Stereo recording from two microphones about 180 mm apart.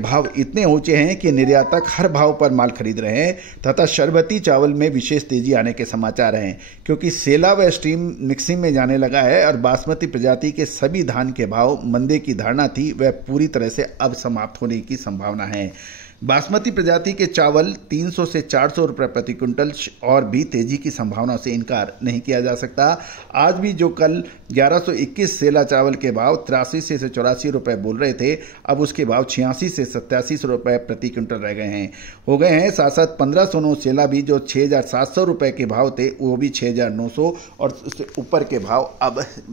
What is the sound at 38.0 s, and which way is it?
Speech, 35° right (ahead or behind).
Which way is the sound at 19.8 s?
55° right (ahead or behind).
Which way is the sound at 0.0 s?
50° right (ahead or behind).